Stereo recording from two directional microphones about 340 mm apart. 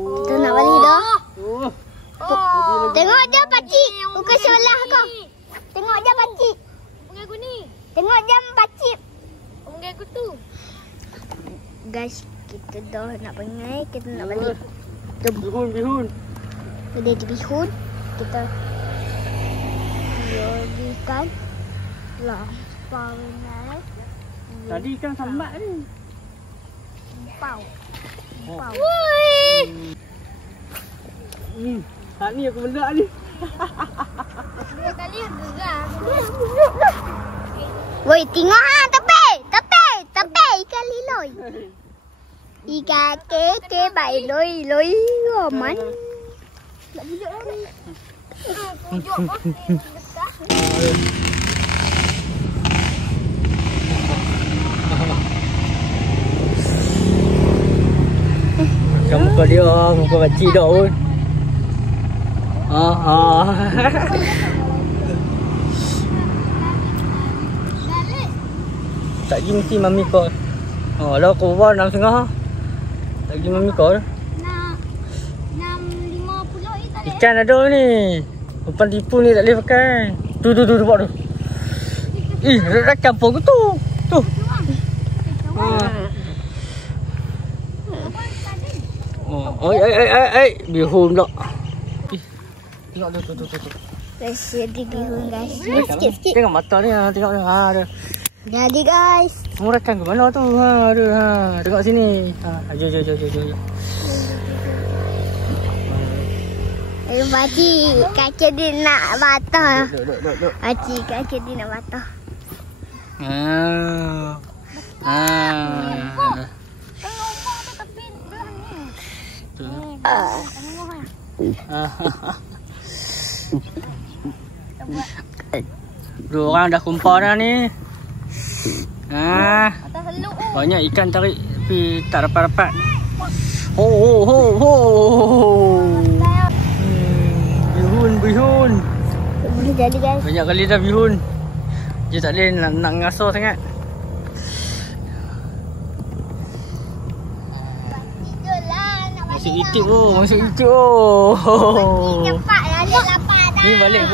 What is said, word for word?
Ito nak balik dah. Tengok je pakcik. Bukan sebelah kau. Tengok je pakcik. Panggil aku ni. Tengok je pakcik. Panggil aku tu. Guys, kita dah nak panggil. Kita nak balik. Bihun, bihun. Dia di bihun. Kita jadikan lampau naik. Tadi kan sambat ni. Lampau. Lampau. Woi. Hmm, hak ni aku mendak ni. Dua kali gegar. Woi, tengok ha, tepi, tepi, tepi ikan liloi. Ikan keke bai loi loi roman. Nak bujuk dah. Bujuk apa? Besar. Macam muka dia, muka pakcik dah pun. Ah ah. Tak pergi mesti mami kau. Oh, lah kau bawa enam setengah. Tak pergi mami kau dah. Nak enam lima puluh ni tak ada. Ikan ada ni. Umpan tipu ni tak boleh pakai. Tu tu tu tu buat tu. Ih, dah campur ke tu? Tu. Oh, ai ai ai ai, bihun pula. Tengok tu tu tu tu. Guys, jadi bihun guys. Sikit sikit. Tengok mata ni, tengok dia. Ha dia. Jadi guys. Kamu rakam ke mana tu? Ha dia. Ha, tengok sini. Ha, jom jom jom jom. Eh, pakcik, kaki dia nak batah. Duk duk duk duk. Pakcik, kaki dia nak batah. Ha. Ha. Ah. Dua orang dah kumpul dah ni. Ah. Banyak ikan tarik tapi tak dapat-dapat. Ho ho ho ho. Bihun bihun. Boleh jadi guys. Banyak kali dah bihun. Dia tak boleh nak, nak ngasuh sangat. Masuk YouTube oh, masuk YouTube oh. Cepat lah, lapan dah. Ni balik.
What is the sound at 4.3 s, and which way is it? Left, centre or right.
Music, centre.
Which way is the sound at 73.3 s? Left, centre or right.
Centre.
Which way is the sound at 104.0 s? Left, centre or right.
Centre.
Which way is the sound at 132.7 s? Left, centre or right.
Right.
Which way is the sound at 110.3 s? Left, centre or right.
Centre.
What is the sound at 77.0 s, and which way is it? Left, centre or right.
Speech, centre.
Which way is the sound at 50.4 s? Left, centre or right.
Left.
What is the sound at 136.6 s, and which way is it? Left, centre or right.
Vehicle, right.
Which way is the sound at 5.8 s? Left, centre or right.
Centre.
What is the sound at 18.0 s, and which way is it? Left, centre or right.
Vehicle, centre.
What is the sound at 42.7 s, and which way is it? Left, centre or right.
A child's voice, centre.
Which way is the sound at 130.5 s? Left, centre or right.
Centre.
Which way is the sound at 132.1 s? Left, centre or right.
Centre.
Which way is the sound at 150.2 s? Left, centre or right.
Centre.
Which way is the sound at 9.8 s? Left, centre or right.
Centre.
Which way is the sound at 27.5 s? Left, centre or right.
Centre.